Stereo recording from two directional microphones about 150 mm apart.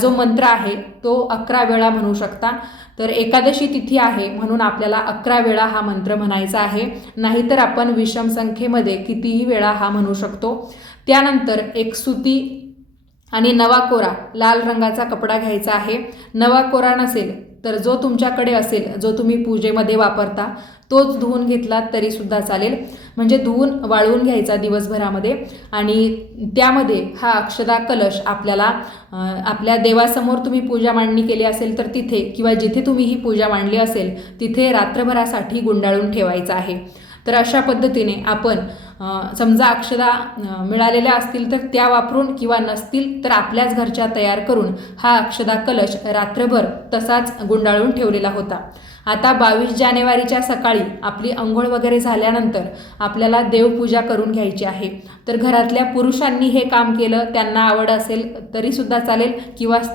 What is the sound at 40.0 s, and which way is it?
A woman's voice, 35° left (ahead or behind).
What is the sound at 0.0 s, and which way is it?
A woman's voice, 30° left (ahead or behind).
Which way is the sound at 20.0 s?
30° left (ahead or behind).